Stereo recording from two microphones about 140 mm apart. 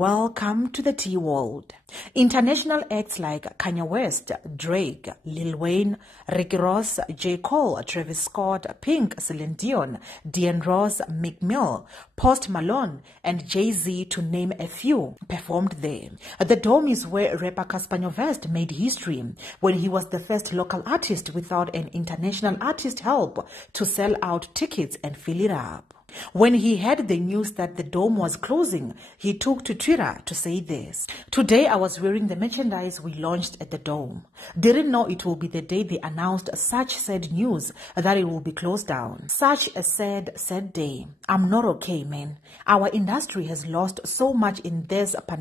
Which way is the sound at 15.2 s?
5° right (ahead or behind).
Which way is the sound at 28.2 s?
15° right (ahead or behind).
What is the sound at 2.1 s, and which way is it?
A woman's voice, 15° right (ahead or behind).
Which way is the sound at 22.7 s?
15° right (ahead or behind).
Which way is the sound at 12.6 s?
15° right (ahead or behind).